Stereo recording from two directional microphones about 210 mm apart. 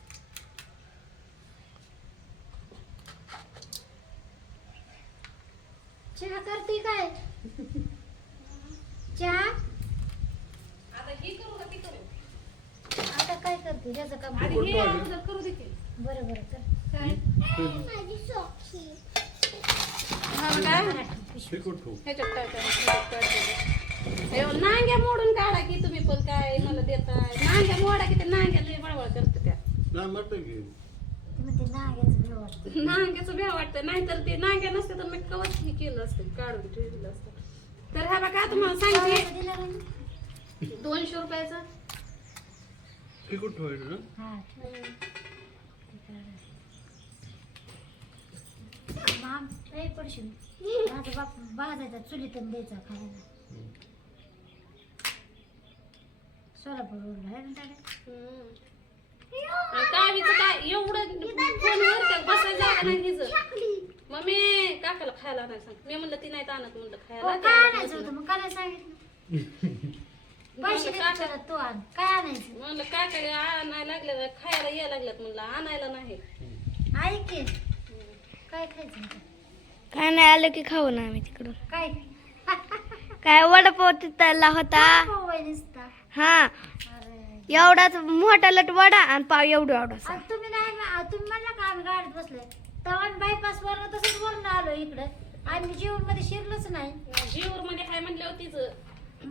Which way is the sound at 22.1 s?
5° left (ahead or behind).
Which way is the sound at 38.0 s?
10° left (ahead or behind).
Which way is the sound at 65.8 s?
5° left (ahead or behind).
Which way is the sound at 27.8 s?
Centre (ahead or behind).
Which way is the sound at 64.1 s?
5° left (ahead or behind).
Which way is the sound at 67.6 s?
5° right (ahead or behind).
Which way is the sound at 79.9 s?
Centre (ahead or behind).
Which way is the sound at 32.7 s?
5° left (ahead or behind).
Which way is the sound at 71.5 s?
5° right (ahead or behind).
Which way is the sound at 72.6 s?
5° left (ahead or behind).